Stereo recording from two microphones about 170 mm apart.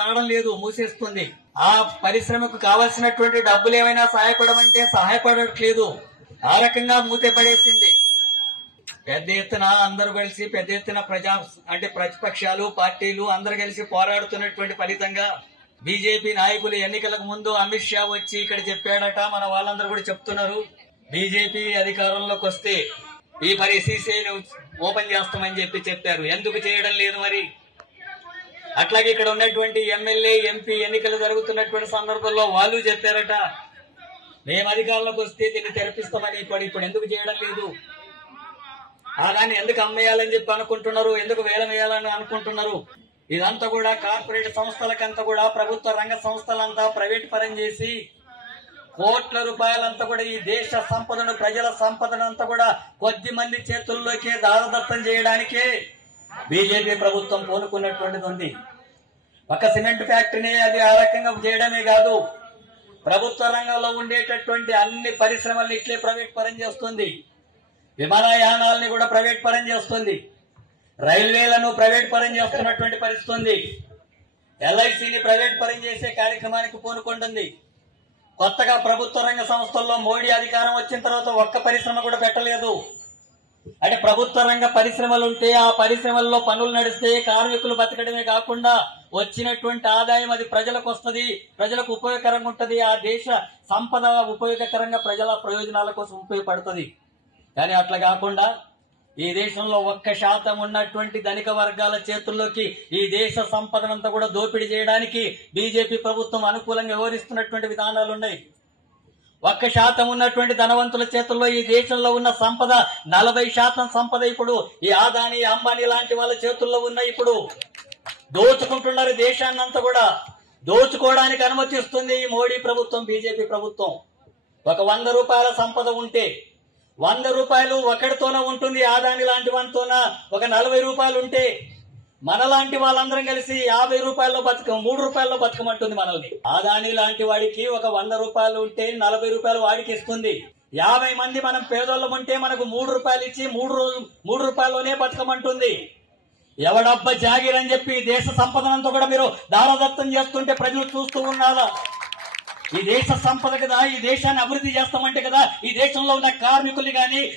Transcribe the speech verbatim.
రావడం లేదు, మూసేస్తుంది. ఆ పరిశ్రమకు కావలసినటువంటి డబ్బులు ఏమైనా సహాయపడమంటే సహాయపడట్లేదు, ఆ రకంగా మూతపడేసింది. పెద్ద ఎత్తున అందరూ కలిసి పెద్ద ఎత్తున ప్రజా అంటే ప్రతిపక్షాలు పార్టీలు అందరూ కలిసి పోరాడుతున్నటువంటి ఫలితంగా బీజేపీ నాయకులు ఎన్నికలకు ముందు అమిత్ షా వచ్చి ఇక్కడ చెప్పాడట, మన వాళ్ళందరూ కూడా చెప్తున్నారు, బీజేపీ అధికారంలోకి వస్తే ఈ మరి సీసీఐని ఓపెన్ చేస్తామని చెప్పి చెప్పారు. ఎందుకు చేయడం లేదు మరి? అట్లాగే ఇక్కడ ఉన్నటువంటి ఎమ్మెల్యే ఎంపీ ఎన్నికలు జరుగుతున్నటువంటి సందర్భంలో వాళ్ళు చెప్పారట, మేము అధికారంలోకి వస్తే దీన్ని తెరపిస్తామని. ఇప్పుడు ఇప్పుడు ఎందుకు చేయడం లేదు? ఆ దాన్ని ఎందుకు అమ్మేయాలని చెప్పి అనుకుంటున్నారు, ఎందుకు వేలం వేయాలని అనుకుంటున్నారు? ఇదంతా కూడా కార్పొరేట్ సంస్థలకంతా కూడా ప్రభుత్వ రంగ సంస్థలంతా ప్రైవేట్ పరం చేసి కోట్ల రూపాయలంతా కూడా ఈ దేశ సంపదను ప్రజల సంపదను అంతా కూడా కొద్ది మంది చేతుల్లోకే దారదత్తం చేయడానికే బీజేపీ ప్రభుత్వం పూనుకున్నటువంటిది ఉంది. ఒక సిమెంట్ ఫ్యాక్టరీని అది ఆ రకంగా చేయడమే కాదు, ప్రభుత్వ రంగంలో ఉండేటటువంటి అన్ని పరిశ్రమలను ఇట్లే ప్రైవేట్ పరం చేస్తుంది. విమానయానాలని కూడా ప్రైవేట్ పరం చేస్తుంది, రైల్వేలను ప్రైవేట్ పరం చేస్తున్నటువంటి పరిస్థితి ఉంది, ఎల్ఐసిని ప్రైవేట్ పరం చేసే కార్యక్రమానికి పూనుకుంటుంది. కొత్తగా ప్రభుత్వ రంగ సంస్థల్లో మోడీ అధికారం వచ్చిన తర్వాత ఒక్క పరిశ్రమ కూడా పెట్టలేదు. అంటే ప్రభుత్వ రంగ పరిశ్రమలు ఉంటే ఆ పరిశ్రమల్లో పనులు నడిస్తే కార్మికులు బతకడమే కాకుండా వచ్చినటువంటి ఆదాయం అది ప్రజలకు వస్తుంది, ప్రజలకు ఉపయోగకరంగా ఉంటుంది, ఆ దేశ సంపద ఉపయోగకరంగా ప్రజల ప్రయోజనాల కోసం ఉపయోగపడుతుంది. కానీ అట్లా కాకుండా ఈ దేశంలో ఒక్క శాతం ఉన్నటువంటి ధనిక వర్గాల చేతుల్లోకి ఈ దేశ సంపదనంతా కూడా దోపిడీ చేయడానికి బీజేపీ ప్రభుత్వం అనుకూలంగా వ్యవహరిస్తున్నటువంటి విధానాలు ఉన్నాయి. ఒక్క శాతం ఉన్నటువంటి ధనవంతుల చేతుల్లో ఈ దేశంలో ఉన్న సంపద నలభై శాతం సంపద ఇప్పుడు ఈ ఆదాని అంబానీ లాంటి వాళ్ళ చేతుల్లో ఉన్నాయి. ఇప్పుడు దోచుకుంటున్నారు దేశాన్నంతా కూడా, దోచుకోవడానికి అనుమతిస్తుంది ఈ మోడీ ప్రభుత్వం, బీజేపీ ప్రభుత్వం. ఒక వంద రూపాయల సంపద ఉంటే వంద రూపాయలు ఒకటితోనే ఉంటుంది, ఆదాని లాంటి వాటితోన ఒక నలభై రూపాయలు ఉంటే మనలాంటి వాళ్ళందరం కలిసి యాభై రూపాయల్లో బతుక మూడు రూపాయల్లో బతకమంటుంది మనల్ని. ఆదాని లాంటి వాడికి ఒక వంద రూపాయలు ఉంటే నలభై రూపాయలు వాడికి ఇస్తుంది. యాభై మంది మనం పేదోళ్ళం ఉంటే మనకు మూడు రూపాయలు ఇచ్చి మూడు రోజు మూడు రూపాయల్లోనే బతకమంటుంది. ఎవడబ్బ జాగీర్ అని చెప్పి దేశ సంపదనంతా కూడా మీరు దారదత్తం చేస్తుంటే ప్రజలు చూస్తూ ఉన్నారా? ఈ దేశ సంపద కదా, ఈ దేశాన్ని అభివృద్ధి చేస్తామంటే కదా ఈ దేశంలో ఉన్న కార్మికులు గాని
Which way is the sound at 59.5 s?
50° right (ahead or behind).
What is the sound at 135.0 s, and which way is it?
Speech, 50° right (ahead or behind).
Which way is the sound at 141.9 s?
15° right (ahead or behind).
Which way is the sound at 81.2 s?
50° right (ahead or behind).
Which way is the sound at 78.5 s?
45° right (ahead or behind).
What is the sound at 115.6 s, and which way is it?
A man's voice, 45° right (ahead or behind).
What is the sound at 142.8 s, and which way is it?
A man's voice, 40° right (ahead or behind).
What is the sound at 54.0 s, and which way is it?
Speech, 45° right (ahead or behind).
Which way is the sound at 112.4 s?
35° right (ahead or behind).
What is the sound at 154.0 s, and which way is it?
A man's voice, 45° right (ahead or behind).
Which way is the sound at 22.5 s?
40° right (ahead or behind).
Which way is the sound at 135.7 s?
40° right (ahead or behind).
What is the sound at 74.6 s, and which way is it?
A man's voice, 50° right (ahead or behind).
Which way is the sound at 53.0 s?
55° right (ahead or behind).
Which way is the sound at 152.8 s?
40° right (ahead or behind).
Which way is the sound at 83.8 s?
45° right (ahead or behind).